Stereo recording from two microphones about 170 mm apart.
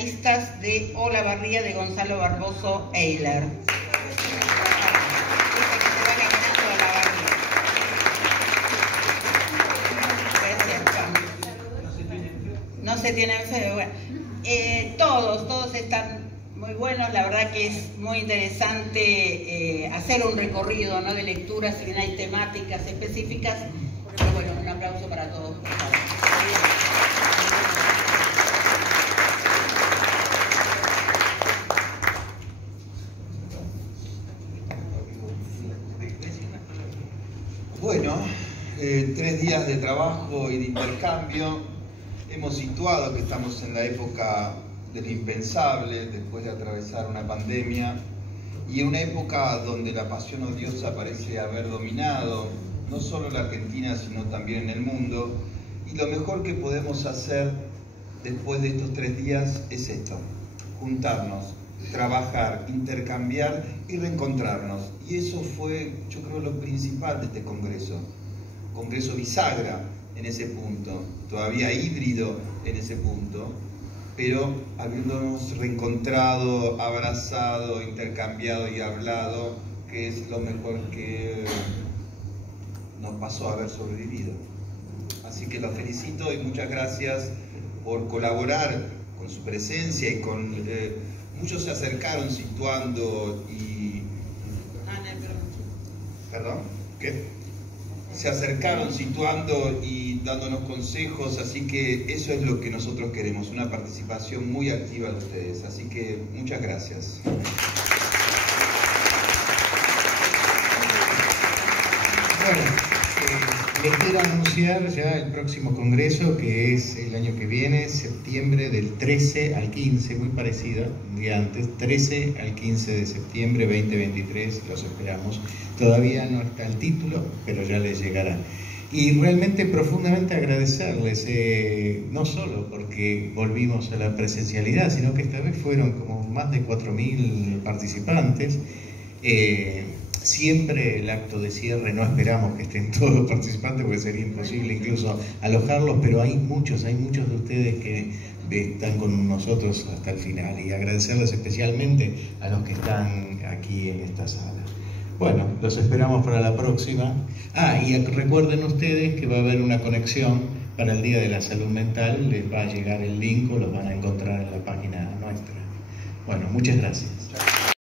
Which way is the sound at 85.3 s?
45° right (ahead or behind).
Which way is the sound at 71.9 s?
45° right (ahead or behind).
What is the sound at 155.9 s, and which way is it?
A man's voice, 10° left (ahead or behind).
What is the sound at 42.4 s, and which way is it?
A man's voice, 35° right (ahead or behind).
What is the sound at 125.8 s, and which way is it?
A man's voice, 45° right (ahead or behind).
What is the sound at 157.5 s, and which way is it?
A man's voice, 70° right (ahead or behind).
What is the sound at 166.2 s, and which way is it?
A man's voice, 50° right (ahead or behind).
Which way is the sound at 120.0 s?
45° right (ahead or behind).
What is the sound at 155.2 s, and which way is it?
A man's voice, 40° left (ahead or behind).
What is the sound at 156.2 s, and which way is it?
A man's voice, 10° right (ahead or behind).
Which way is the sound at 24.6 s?
35° right (ahead or behind).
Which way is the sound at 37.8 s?
35° right (ahead or behind).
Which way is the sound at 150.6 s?
70° right (ahead or behind).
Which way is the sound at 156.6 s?
30° right (ahead or behind).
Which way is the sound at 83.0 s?
45° right (ahead or behind).